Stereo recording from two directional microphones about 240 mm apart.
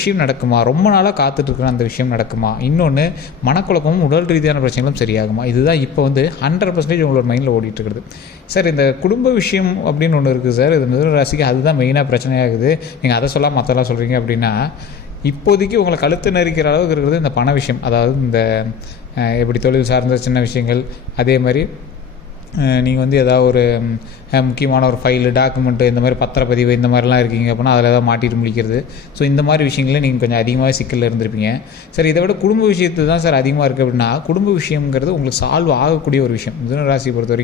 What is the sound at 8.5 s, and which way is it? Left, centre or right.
A man's voice, left.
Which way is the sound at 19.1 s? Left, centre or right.
Left.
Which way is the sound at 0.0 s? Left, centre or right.
Left.